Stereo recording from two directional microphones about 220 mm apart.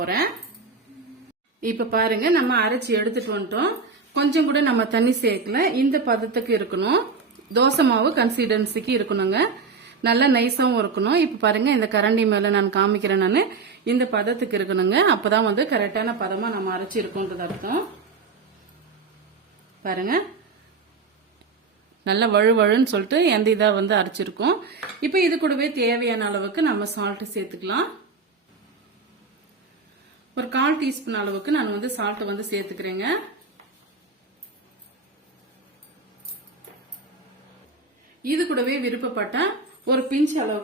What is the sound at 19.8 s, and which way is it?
Speech, 40° right (ahead or behind).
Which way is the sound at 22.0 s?
50° right (ahead or behind).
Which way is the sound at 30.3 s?
55° right (ahead or behind).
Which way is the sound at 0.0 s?
45° right (ahead or behind).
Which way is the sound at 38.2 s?
45° right (ahead or behind).